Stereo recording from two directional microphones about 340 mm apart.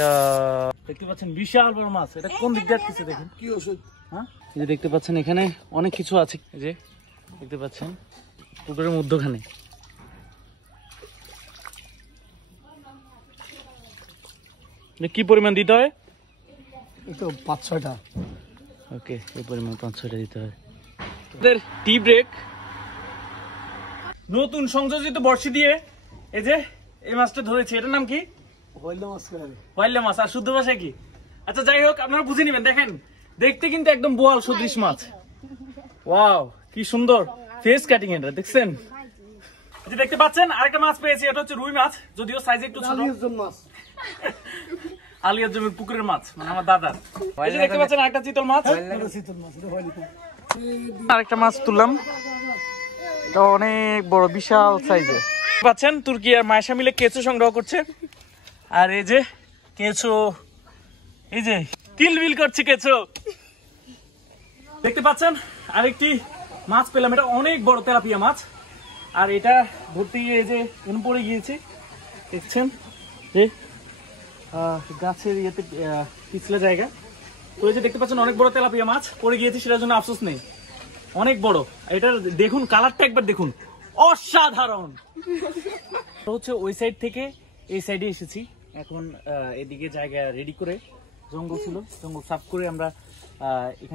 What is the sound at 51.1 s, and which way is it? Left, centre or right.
Speech, centre.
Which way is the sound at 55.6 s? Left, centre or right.
Centre.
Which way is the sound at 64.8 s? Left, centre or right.
Centre.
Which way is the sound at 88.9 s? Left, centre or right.
Left.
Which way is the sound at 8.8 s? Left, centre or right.
Right.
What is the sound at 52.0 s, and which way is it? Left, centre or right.
Baby cry, left.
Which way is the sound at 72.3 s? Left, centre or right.
Centre.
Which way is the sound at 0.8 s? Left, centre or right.
Left.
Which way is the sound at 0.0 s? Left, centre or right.
Centre.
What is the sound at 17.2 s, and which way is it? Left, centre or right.
Speech, centre.